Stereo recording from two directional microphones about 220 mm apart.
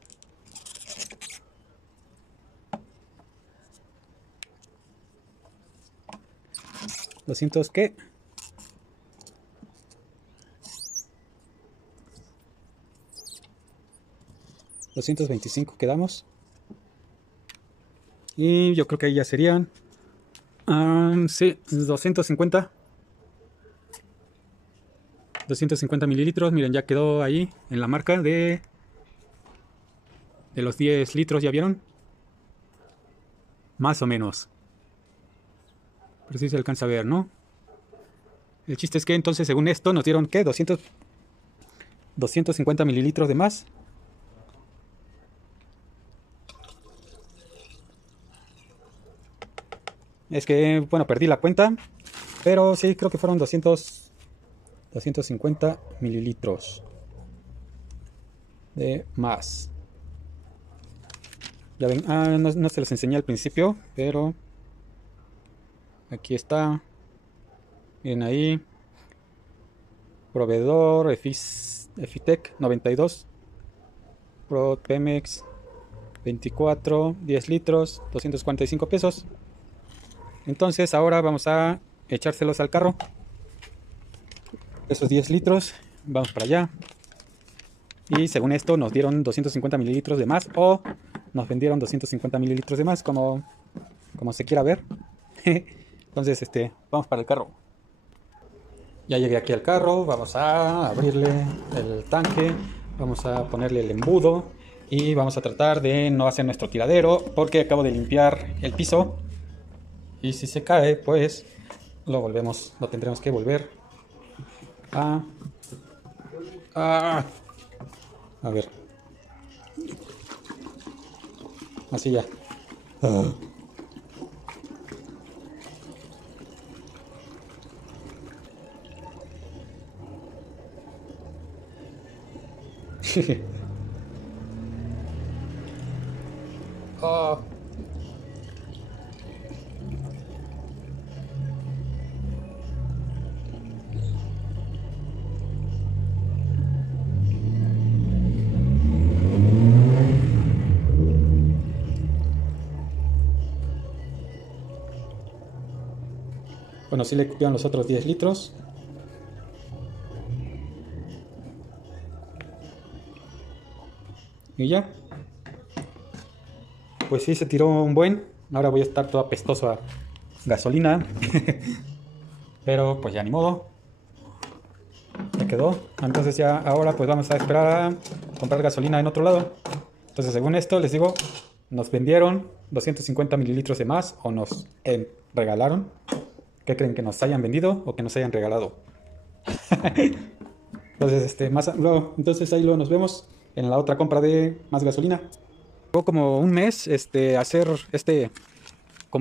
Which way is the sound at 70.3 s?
5° right (ahead or behind).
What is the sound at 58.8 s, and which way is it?
Speech, 15° right (ahead or behind).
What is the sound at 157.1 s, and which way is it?
Speech, 15° right (ahead or behind).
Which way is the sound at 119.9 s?
15° right (ahead or behind).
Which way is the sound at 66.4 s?
5° right (ahead or behind).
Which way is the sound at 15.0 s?
15° right (ahead or behind).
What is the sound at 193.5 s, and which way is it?
Speech, 5° right (ahead or behind).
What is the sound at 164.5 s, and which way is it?
Speech, 20° right (ahead or behind).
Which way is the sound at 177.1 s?
5° right (ahead or behind).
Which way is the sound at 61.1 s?
20° right (ahead or behind).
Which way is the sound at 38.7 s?
Centre (ahead or behind).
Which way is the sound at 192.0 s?
25° right (ahead or behind).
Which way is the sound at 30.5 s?
5° right (ahead or behind).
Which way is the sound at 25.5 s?
Centre (ahead or behind).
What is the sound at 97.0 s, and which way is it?
Speech, 15° left (ahead or behind).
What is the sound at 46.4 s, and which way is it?
Drip, centre (ahead or behind).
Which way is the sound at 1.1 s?
Centre (ahead or behind).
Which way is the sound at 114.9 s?
10° right (ahead or behind).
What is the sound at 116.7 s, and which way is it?
Speech, centre (ahead or behind).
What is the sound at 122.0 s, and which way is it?
Speech, 15° right (ahead or behind).